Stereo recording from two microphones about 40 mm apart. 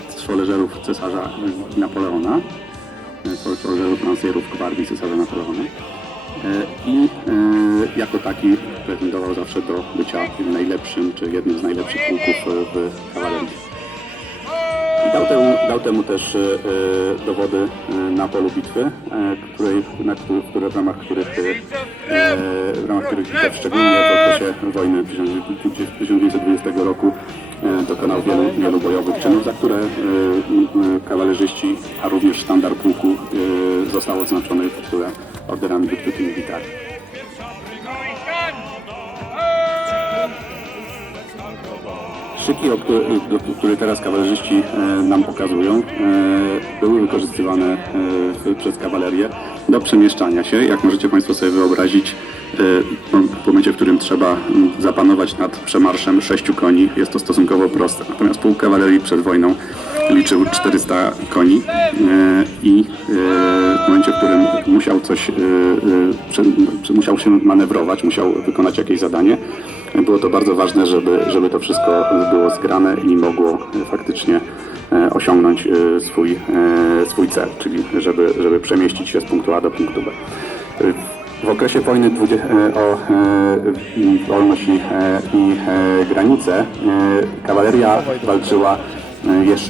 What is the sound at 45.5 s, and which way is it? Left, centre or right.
Speech, centre.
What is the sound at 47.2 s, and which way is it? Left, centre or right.
Speech, right.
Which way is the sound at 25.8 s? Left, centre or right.
Right.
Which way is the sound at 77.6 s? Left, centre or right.
Right.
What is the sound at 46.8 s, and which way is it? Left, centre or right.
Speech, right.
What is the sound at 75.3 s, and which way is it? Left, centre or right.
Speech, centre.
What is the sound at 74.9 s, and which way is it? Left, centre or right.
Speech, right.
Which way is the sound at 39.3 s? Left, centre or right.
Centre.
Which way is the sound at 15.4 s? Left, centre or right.
Centre.